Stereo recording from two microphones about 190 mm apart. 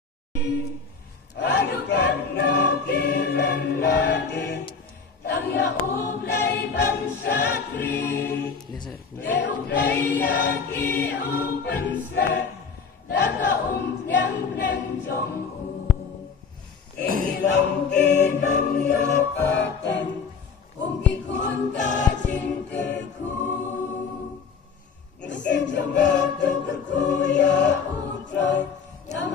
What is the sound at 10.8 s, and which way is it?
Choir, 10° left (ahead or behind).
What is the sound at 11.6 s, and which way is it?
Choir, 60° left (ahead or behind).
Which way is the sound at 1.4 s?
65° left (ahead or behind).